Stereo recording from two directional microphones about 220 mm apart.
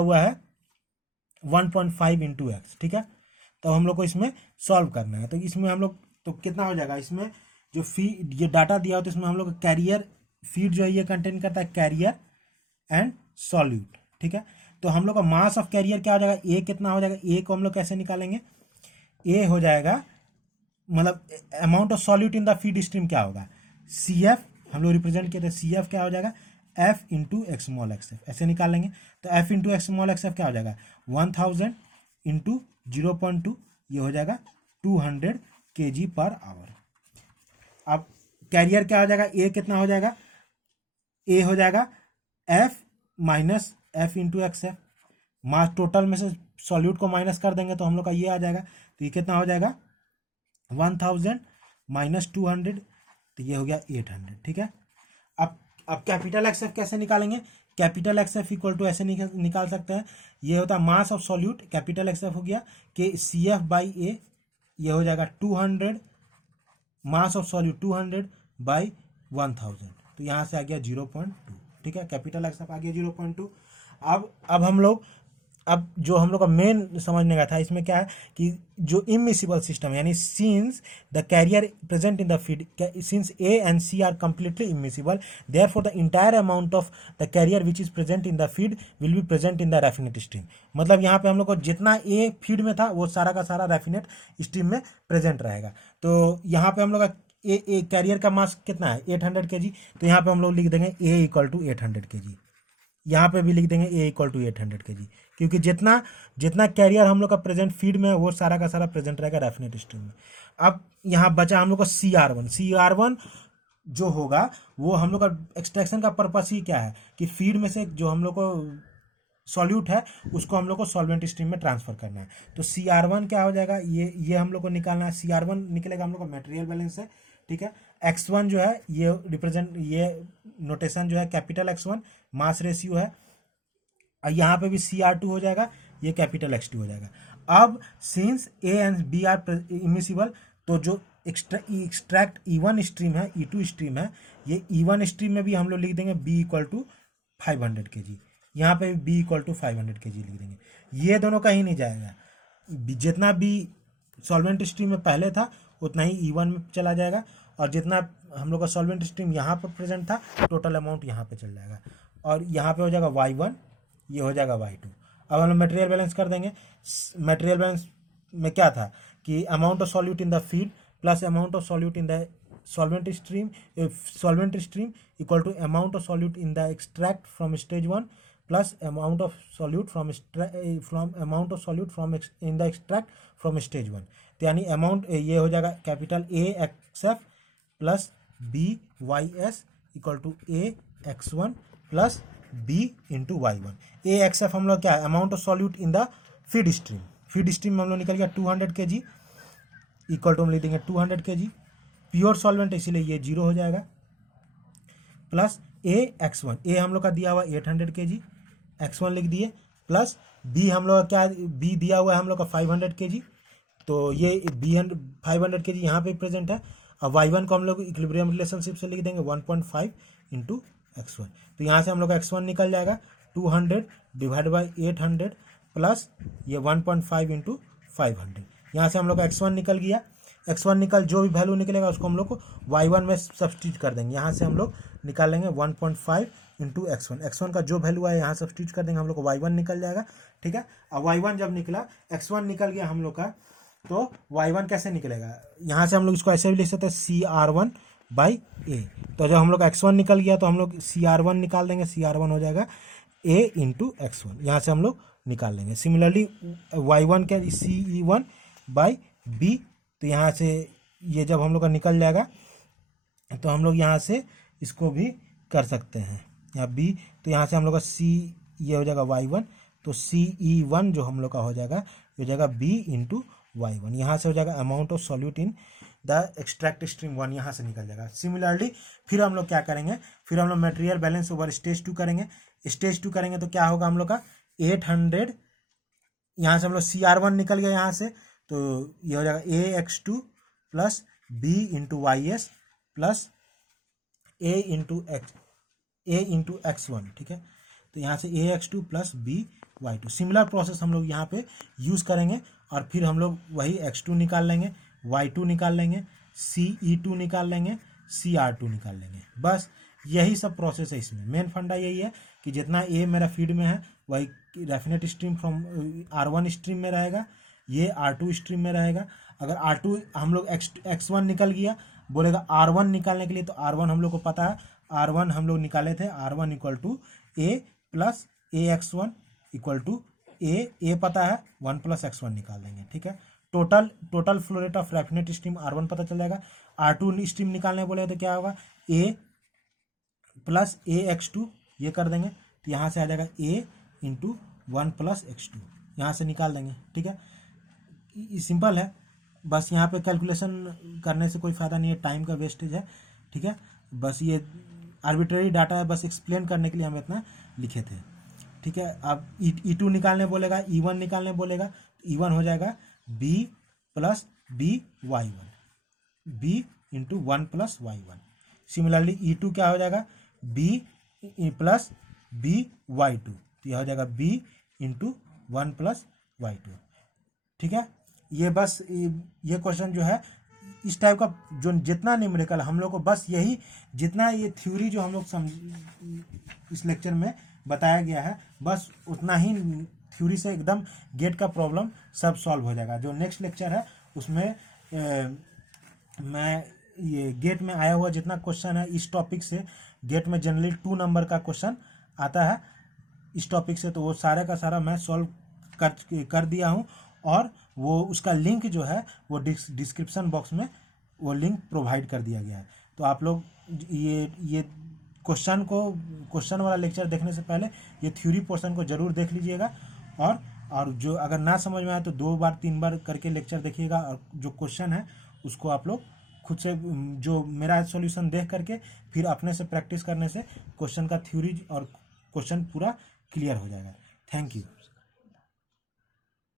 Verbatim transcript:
हुआ है one point five into x, ठीक है। तो हम लोग को इसमें सॉल्व करना है। तो इसमें हम लोग तो कितना हो जाएगा, इसमें जो फीड ये डाटा दिया हो तो इसमें हम लोग कैरियर फीड जो है ये कंटेन करता है कैरियर एंड सॉल्यूट, ठीक है। तो हम लोग का मास ऑफ कैरियर क्या हो जाएगा, ए कितना हो जाएगा, ए को हम लोग कैसे निकालेंगे, ए हो जाएगा मतलब amount of solute in the feed stream क्या होगा, सी एफ हम लोग रिप्रेजेंट किए थे, सी एफ क्या हो जाएगा F into x small x F, ऐसे निकाल लेंगे। तो F into x small x F क्या हो जाएगा one thousand into zero point two, ये हो जाएगा टू हंड्रेड के जी पर आवर। अब कैरियर क्या हो जाएगा, ए कितना हो जाएगा, ए हो जाएगा F minus F into x F, mass total में से सॉल्यूट को माइनस कर देंगे तो हम लोग का ये आ जाएगा। तो ये कितना हो जाएगा one thousand minus two hundred, तो ये हो गया एट हंड्रेड, ठीक है। अब अब कैपिटल एक्स एफ कैसे निकालेंगे, capital x F equal to ऐसे निकाल निकाल सकते हैं, ये होता है mass of solute, capital x F हो गया कि सी एफ बाई ए, ये हो जाएगा two hundred mass of solute two hundred by one thousand, तो यहाँ से आ गया जीरो पॉइंट टू, ठीक है। कैपिटल एक्स एफ आ गया जीरो पॉइंट टू। अब अब हम लोग अब जो हम लोग का मेन समझने का था इसमें क्या है कि जो इमिसिबल सिस्टम यानी since the career present in the feed, since A and C R completely immiscible, therefore the entire amount of the career which is present in the feed will be present in the रैफिनेट stream. मतलब यहाँ पे हम लोग को जितना ए feed में था वो सारा का सारा रैफिनेट स्ट्रीम में प्रेजेंट रहेगा। तो यहाँ पे हम लोग का ए ए कैरियर का मास कितना है एट हंड्रेड के जी, तो यहाँ पे हम लोग लिख देंगे ए इक्वल टू एट हंड्रेड के जी, यहाँ पे भी लिख देंगे ए इक्वल टू एट हंड्रेड के जी, क्योंकि जितना जितना कैरियर हम लोग का प्रेजेंट फीड में है वो सारा का सारा प्रेजेंट रहेगा रैफिनेट स्ट्रीम में। अब यहाँ बचा हम लोग का C R one, C R one जो होगा वो हम लोग का एक्सट्रैक्शन का पर्पस ही क्या है कि फीड में से जो हम लोग को सॉल्यूट है उसको हम लोग को सॉल्वेंट स्ट्रीम में ट्रांसफर करना है। तो सी आर वन क्या हो जाएगा, ये ये हम लोग को निकालना है, सी आर वन निकलेगा हम लोग का मटेरियल बैलेंस से, ठीक है। एक्स वन जो है ये रिप्रेजेंट ये नोटेशन जो है capital x one mass ratio है, और यहाँ पे भी सी आर टू हो जाएगा, ये कैपिटल एक्स टू हो जाएगा। अब since A and B are immiscible, तो जो extra extract E one stream है ई टू स्ट्रीम है, ये ई वन स्ट्रीम में भी हम लोग लिख देंगे B equal to five hundred के जी, यहाँ पे B equal to five hundred के जी लिख देंगे। ये दोनों कहीं नहीं जाएगा, जितना भी सॉल्वेंट स्ट्रीम में पहले था उतना ही ई वन में चला जाएगा, और जितना हम लोग का सॉल्वेंट स्ट्रीम यहाँ पर प्रेजेंट था टोटल अमाउंट यहाँ पे चल जाएगा, और यहाँ पे हो जाएगा वाई वन, ये हो जाएगा वाई टू। अब हम लोग मटेरियल बैलेंस कर देंगे। मटेरियल बैलेंस में क्या था कि amount of solute in the feed plus amount of solute in the solvent stream solvent stream equal to amount of solute in the extract from stage one plus amount of solute from from amount of solute from in the extract from stage one. तो यानी amount ये हो जाएगा capital A x F plus B Y S equal to A x one plus B into Y one. A x F हम लोग क्या है amount of solute in the feed stream, feed stream में हम लोग निकल गया टू हंड्रेड के जी इक्वल टू हम लिख देंगे टू हंड्रेड के जी, प्योर सॉल्वेंट इसीलिए ये जीरो हो जाएगा, प्लस ए एक्स वन, ए हम लोग का दिया हुआ एट हंड्रेड के जी, एक्स वन लिख दिए, प्लस बी हम लोग का क्या बी दिया हुआ है हम लोग का फाइव हंड्रेड के जी, तो ये बी हंड्रेड फाइव हंड्रेड के जी यहाँ पे प्रेजेंट है, और वाई वन को हम लोग इक्विलिब्रियम रिलेशनशिप से लिख देंगे one point five into x Y. तो यहाँ से हम लोग का एक्स वन निकल जाएगा two hundred divide by eight hundred plus ये one point five into five hundred. यहाँ से हम लोग का एक्स वन निकल गया। एक्स वन निकल जो भी वैल्यू निकलेगा उसको हम लोग को वाई वन में सब्स्टिट्यूट कर देंगे। यहाँ से हम लोग निकालेंगे one point five into x one. X one का जो वैल्यू है यहाँ सब्स्टिट्यूट कर देंगे, हम लोग को वाई वन निकल जाएगा। ठीक है, अब वाई वन जब निकला, एक्स वन निकल गया हम लोग का, तो वाई वन कैसे निकलेगा? यहाँ से हम लोग इसको ऐसे भी लिख सकते हैं सी आर वन बाई ए। तो जब हम लोग का एक्स वन निकल गया तो हम लोग सी आर वन निकाल देंगे, सी आर वन हो जाएगा ए इंटू एक्स वन। यहाँ से हम लोग निकाल लेंगे। सिमिलरली वाई वन क्या, सी ई वन बाई बी। तो यहाँ से ये जब हम लोग का निकल जाएगा तो हम लोग यहाँ से इसको भी कर सकते हैं, यहाँ बी। तो यहाँ से हम लोग का सी ये हो जाएगा वाई वन, तो सी ई वन जो हम लोग का हो जाएगा हो जाएगा बी इंटू वाई वन। यहाँ से हो जाएगा amount of solute in the extract stream one, यहाँ से निकल जाएगा। सिमिलरली फिर हम लोग क्या करेंगे, फिर हम लोग material balance over stage two करेंगे। स्टेज टू करेंगे तो क्या होगा हम लोग का एट हंड्रेड, यहाँ से हम लोग सी आर वन निकल गया यहाँ से, तो ये हो जाएगा ए x two plus B into Y S plus ए इंटू एक्स ए इंटू एक्स वन। ठीक है, तो यहाँ से ए x two plus B Y to. Similar process हम लोग यहाँ पे यूज़ करेंगे और फिर हम लोग वही एक्स टू निकाल लेंगे, वाई टू निकाल लेंगे, सी ई टू निकाल लेंगे, सी आर टू निकाल लेंगे। बस यही सब प्रोसेस है इसमें। मेन फंडा यही है कि जितना ए मेरा फीड में है वही रेफिनेट stream from are one stream में रहेगा, ये आर टू स्ट्रीम में रहेगा। अगर आर टू हम लोग एक्स एक्स वन निकल गया, बोलेगा आर वन निकालने के लिए, तो आर वन हम लोग को पता है, आर वन हम लोग निकाले थे, are one equal to A plus A x one equal to ए, ए पता है, वन प्लस एक्स वन निकाल देंगे। ठीक है, total total flow rate of रेफिनेट stream are one पता चल जाएगा। आर टू स्ट्रीम निकालने बोले तो क्या होगा, ए प्लस ए एक्स टू ये कर देंगे, तो यहाँ से आ जाएगा ए into one plus x to, यहाँ से निकाल देंगे। ठीक है, सिंपल है। बस यहाँ पे कैलकुलेशन करने से कोई फ़ायदा नहीं है, टाइम का वेस्टेज है। ठीक है, बस ये आर्बिट्रेरी डाटा है, बस एक्सप्लेन करने के लिए हम इतना लिखे थे। ठीक है, अब ई टू निकालने बोलेगा, ई वन निकालने बोलेगा, ई वन हो जाएगा B plus B Y one, B into one plus Y one. Similarly E to क्या हो जाएगा, B plus B Y to, तो यह हो जाएगा B into one plus Y to. ठीक है, ये बस ये क्वेश्चन जो है इस टाइप का जो जितना न्यूमेरिकल हम लोग को बस यही जितना ये थ्योरी जो हम लोग समझ इस लेक्चर में बताया गया है, बस उतना ही थ्योरी से एकदम गेट का प्रॉब्लम सब सॉल्व हो जाएगा। जो नेक्स्ट लेक्चर है उसमें ए, मैं ये गेट में आया हुआ जितना क्वेश्चन है इस टॉपिक से, गेट में जनरली टू नंबर का क्वेश्चन आता है इस टॉपिक से, तो वो सारे का सारा मैं सॉल्व कर कर दिया हूँ। और वो उसका लिंक जो है वो डिस्क्रिप्शन बॉक्स में वो लिंक प्रोवाइड कर दिया गया है। तो आप लोग ये ये क्वेश्चन को क्वेश्चन वाला लेक्चर देखने से पहले ये थ्योरी पोर्शन को जरूर देख लीजिएगा। और और जो अगर ना समझ में आए तो दो बार तीन बार करके लेक्चर देखिएगा, और जो क्वेश्चन है उसको आप लोग खुद से जो मेरा सॉल्यूशन देख करके फिर अपने से प्रैक्टिस करने से क्वेश्चन का थ्योरी और क्वेश्चन पूरा क्लियर हो जाएगा। Thank you.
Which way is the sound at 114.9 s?
25° right (ahead or behind).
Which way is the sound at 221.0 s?
25° right (ahead or behind).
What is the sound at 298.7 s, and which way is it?
Speech, 30° right (ahead or behind).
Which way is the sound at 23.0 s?
30° right (ahead or behind).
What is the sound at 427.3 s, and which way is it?
Speech, 35° right (ahead or behind).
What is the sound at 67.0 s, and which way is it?
Speech, 25° right (ahead or behind).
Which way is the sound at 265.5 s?
30° right (ahead or behind).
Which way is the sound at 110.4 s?
40° right (ahead or behind).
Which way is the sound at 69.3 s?
25° right (ahead or behind).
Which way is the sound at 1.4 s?
35° right (ahead or behind).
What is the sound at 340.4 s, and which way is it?
Speech, 25° right (ahead or behind).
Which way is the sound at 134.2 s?
35° right (ahead or behind).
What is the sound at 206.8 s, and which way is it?
A man's voice, 30° right (ahead or behind).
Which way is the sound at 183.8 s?
30° right (ahead or behind).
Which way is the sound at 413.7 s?
25° right (ahead or behind).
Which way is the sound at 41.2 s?
35° right (ahead or behind).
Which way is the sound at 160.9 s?
30° right (ahead or behind).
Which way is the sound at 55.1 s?
30° right (ahead or behind).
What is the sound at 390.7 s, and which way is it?
A man's voice, 25° right (ahead or behind).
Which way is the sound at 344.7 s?
30° right (ahead or behind).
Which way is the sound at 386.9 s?
25° right (ahead or behind).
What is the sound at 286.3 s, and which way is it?
Speech, 20° right (ahead or behind).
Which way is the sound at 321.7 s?
25° right (ahead or behind).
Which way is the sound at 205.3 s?
30° right (ahead or behind).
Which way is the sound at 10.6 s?
40° right (ahead or behind).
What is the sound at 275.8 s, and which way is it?
Speech, 25° right (ahead or behind).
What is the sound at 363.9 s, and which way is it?
Speech, 30° right (ahead or behind).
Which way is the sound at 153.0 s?
35° right (ahead or behind).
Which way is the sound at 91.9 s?
25° right (ahead or behind).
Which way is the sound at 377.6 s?
25° right (ahead or behind).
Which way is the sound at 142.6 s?
40° right (ahead or behind).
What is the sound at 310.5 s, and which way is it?
Speech, 25° right (ahead or behind).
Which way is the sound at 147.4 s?
40° right (ahead or behind).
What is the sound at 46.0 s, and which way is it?
Speech, 30° right (ahead or behind).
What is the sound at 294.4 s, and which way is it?
Speech, 25° right (ahead or behind).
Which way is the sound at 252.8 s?
35° right (ahead or behind).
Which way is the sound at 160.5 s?
30° right (ahead or behind).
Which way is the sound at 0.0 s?
35° right (ahead or behind).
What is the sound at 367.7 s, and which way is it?
Speech, 30° right (ahead or behind).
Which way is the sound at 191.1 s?
30° right (ahead or behind).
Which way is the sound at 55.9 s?
20° right (ahead or behind).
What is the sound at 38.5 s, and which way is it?
Speech, 40° right (ahead or behind).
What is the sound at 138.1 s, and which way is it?
Speech, 30° right (ahead or behind).